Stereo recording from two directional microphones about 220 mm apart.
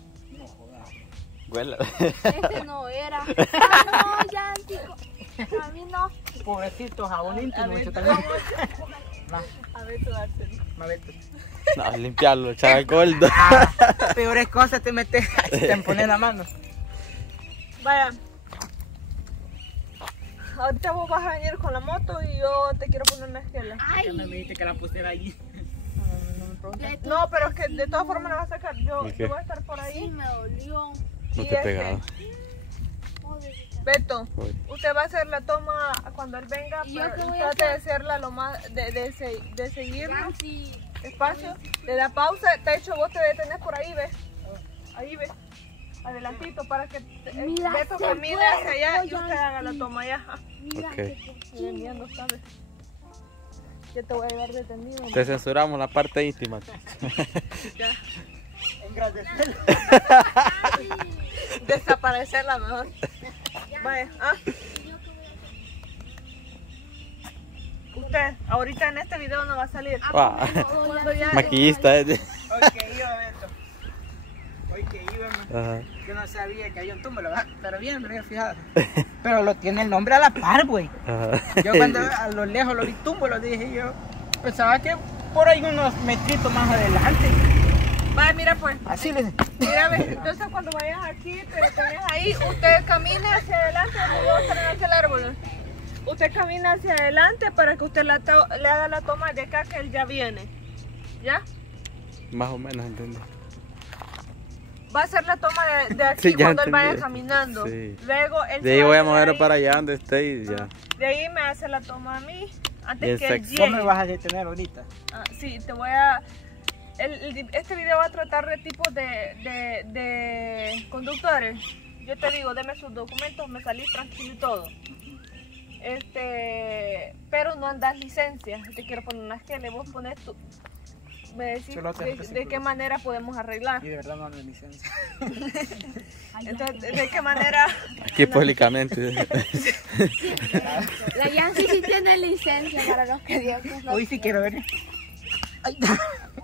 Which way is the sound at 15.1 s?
5° right (ahead or behind).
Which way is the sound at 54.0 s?
15° left (ahead or behind).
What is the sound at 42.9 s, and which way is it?
Speech, 10° right (ahead or behind).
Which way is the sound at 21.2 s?
20° right (ahead or behind).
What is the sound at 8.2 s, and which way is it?
A woman's voice, centre (ahead or behind).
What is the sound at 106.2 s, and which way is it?
Speech, 10° right (ahead or behind).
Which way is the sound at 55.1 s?
10° right (ahead or behind).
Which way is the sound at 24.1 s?
45° left (ahead or behind).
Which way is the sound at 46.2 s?
Centre (ahead or behind).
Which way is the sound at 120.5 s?
20° left (ahead or behind).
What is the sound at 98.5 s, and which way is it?
Speech, 15° right (ahead or behind).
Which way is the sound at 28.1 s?
10° right (ahead or behind).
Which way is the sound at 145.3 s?
15° right (ahead or behind).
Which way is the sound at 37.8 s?
20° right (ahead or behind).